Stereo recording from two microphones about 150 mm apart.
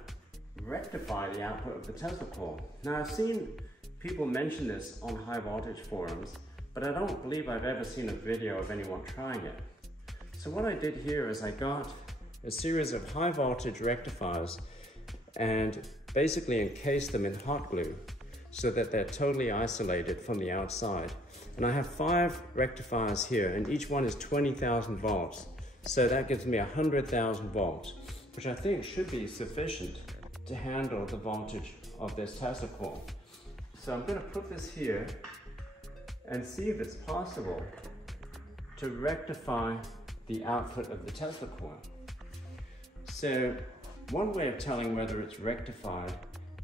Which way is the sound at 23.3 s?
55° left (ahead or behind).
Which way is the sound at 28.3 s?
40° left (ahead or behind).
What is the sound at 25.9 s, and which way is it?
Speech, 50° left (ahead or behind).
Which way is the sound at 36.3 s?
Centre (ahead or behind).